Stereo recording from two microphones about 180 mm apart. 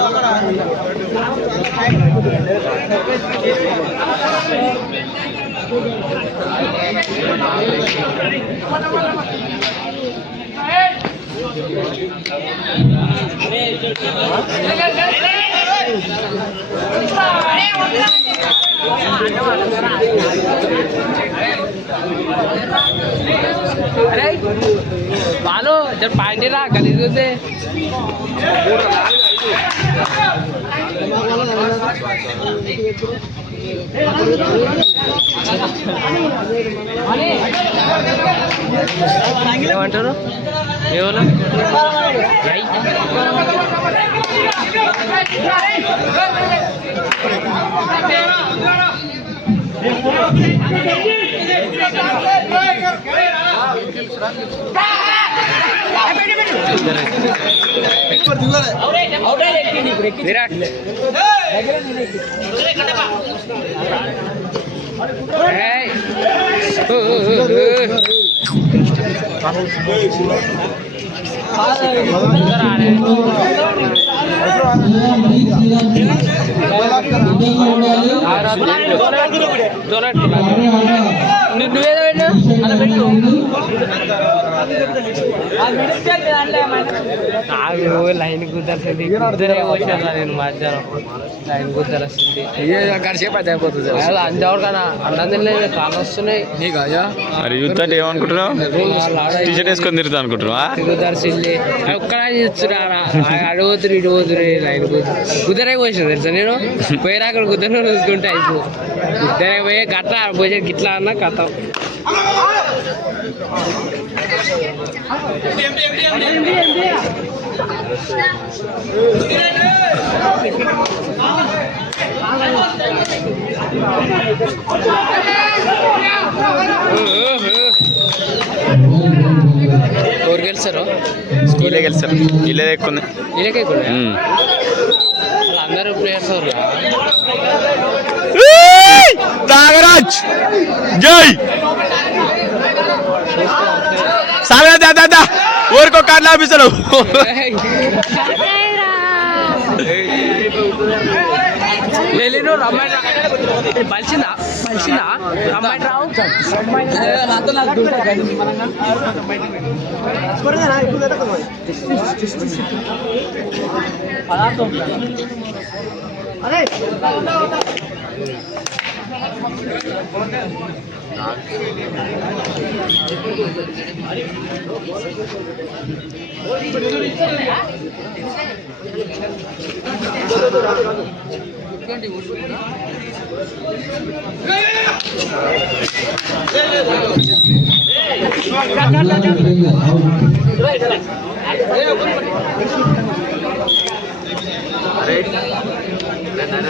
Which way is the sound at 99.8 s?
10° right (ahead or behind).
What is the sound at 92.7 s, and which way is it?
Speech, 60° right (ahead or behind).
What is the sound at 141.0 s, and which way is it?
A man's voice, 5° right (ahead or behind).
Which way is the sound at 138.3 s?
5° right (ahead or behind).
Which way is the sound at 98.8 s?
65° right (ahead or behind).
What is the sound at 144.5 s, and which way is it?
A man's voice, 5° right (ahead or behind).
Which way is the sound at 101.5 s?
70° right (ahead or behind).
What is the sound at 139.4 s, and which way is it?
A man's voice, 25° left (ahead or behind).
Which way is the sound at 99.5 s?
25° right (ahead or behind).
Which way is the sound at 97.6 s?
25° right (ahead or behind).